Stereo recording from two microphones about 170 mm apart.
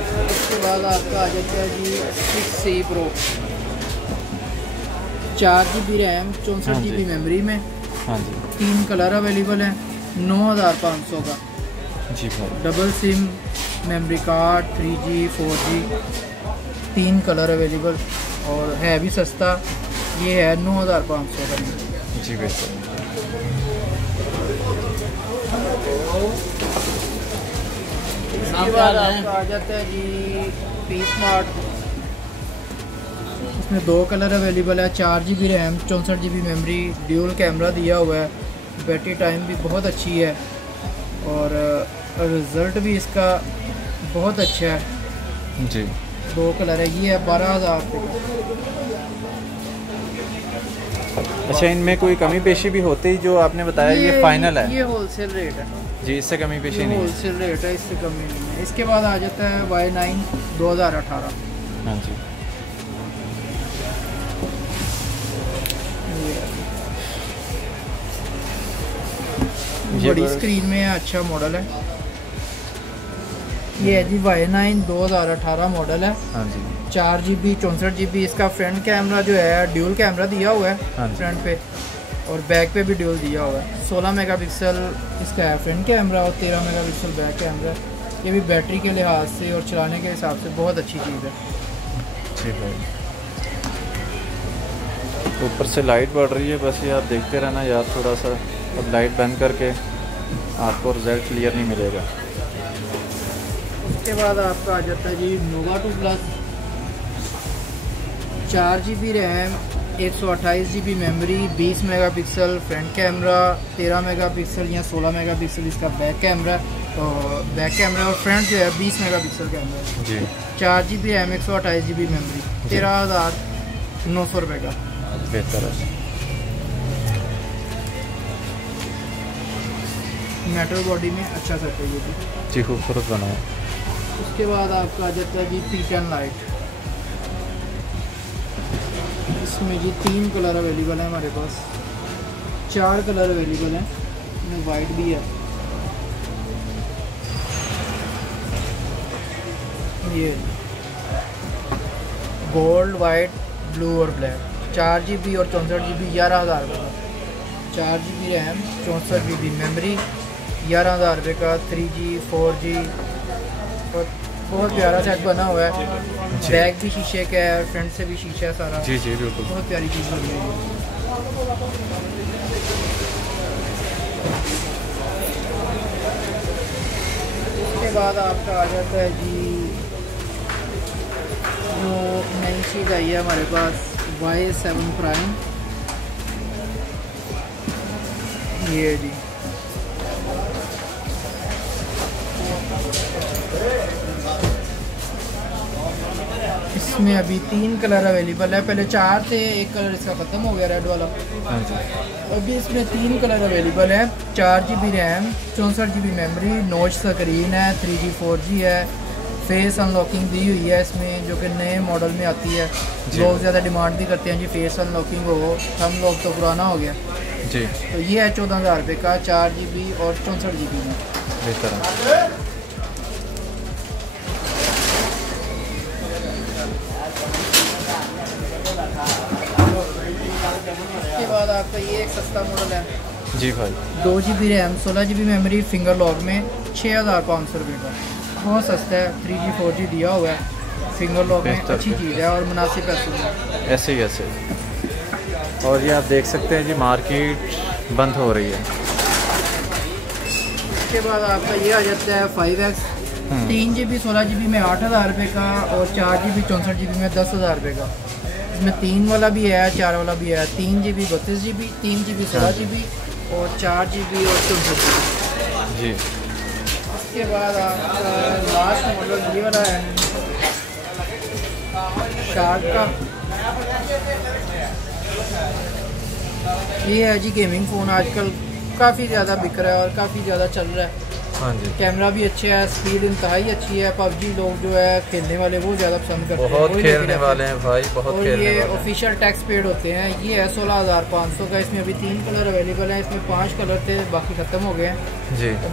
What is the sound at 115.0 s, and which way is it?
Speech, 40° left (ahead or behind).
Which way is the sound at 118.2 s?
5° left (ahead or behind).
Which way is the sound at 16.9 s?
15° left (ahead or behind).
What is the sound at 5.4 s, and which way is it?
Speech, 35° right (ahead or behind).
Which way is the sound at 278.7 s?
10° left (ahead or behind).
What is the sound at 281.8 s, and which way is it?
Speech, 40° left (ahead or behind).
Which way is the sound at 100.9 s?
10° right (ahead or behind).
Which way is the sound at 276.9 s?
20° left (ahead or behind).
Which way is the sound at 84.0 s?
5° right (ahead or behind).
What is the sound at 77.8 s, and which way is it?
Speech, centre (ahead or behind).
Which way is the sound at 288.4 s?
40° left (ahead or behind).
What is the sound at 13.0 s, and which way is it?
Speech, 15° left (ahead or behind).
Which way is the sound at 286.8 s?
Centre (ahead or behind).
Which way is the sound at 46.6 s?
25° left (ahead or behind).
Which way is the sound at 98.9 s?
10° right (ahead or behind).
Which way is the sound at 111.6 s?
10° left (ahead or behind).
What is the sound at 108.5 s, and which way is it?
Speech, 30° left (ahead or behind).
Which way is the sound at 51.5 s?
5° right (ahead or behind).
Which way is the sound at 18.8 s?
10° left (ahead or behind).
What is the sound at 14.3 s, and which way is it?
Speech, 10° left (ahead or behind).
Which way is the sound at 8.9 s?
5° left (ahead or behind).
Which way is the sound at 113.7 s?
15° left (ahead or behind).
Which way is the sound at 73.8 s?
10° left (ahead or behind).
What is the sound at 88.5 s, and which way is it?
Speech, 40° left (ahead or behind).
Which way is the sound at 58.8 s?
15° left (ahead or behind).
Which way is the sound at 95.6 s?
10° right (ahead or behind).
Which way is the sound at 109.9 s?
5° left (ahead or behind).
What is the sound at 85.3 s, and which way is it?
Speech, 30° left (ahead or behind).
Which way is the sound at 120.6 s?
5° left (ahead or behind).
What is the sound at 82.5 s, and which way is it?
Speech, 5° right (ahead or behind).